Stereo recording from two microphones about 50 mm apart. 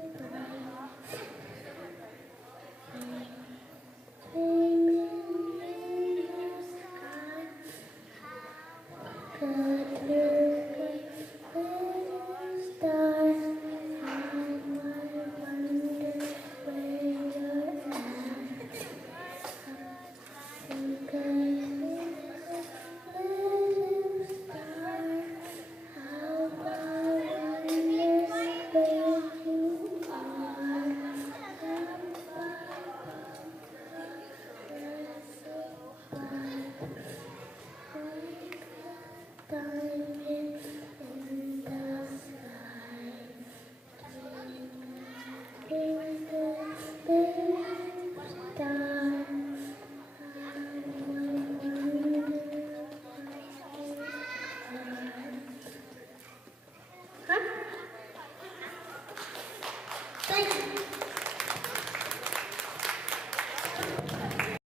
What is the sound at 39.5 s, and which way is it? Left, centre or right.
Child singing, right.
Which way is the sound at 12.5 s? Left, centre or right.
Right.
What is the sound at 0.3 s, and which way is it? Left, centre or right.
Chatter, right.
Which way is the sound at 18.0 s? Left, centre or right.
Right.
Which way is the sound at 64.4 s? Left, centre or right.
Centre.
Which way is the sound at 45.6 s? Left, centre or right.
Centre.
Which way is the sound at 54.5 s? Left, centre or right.
Right.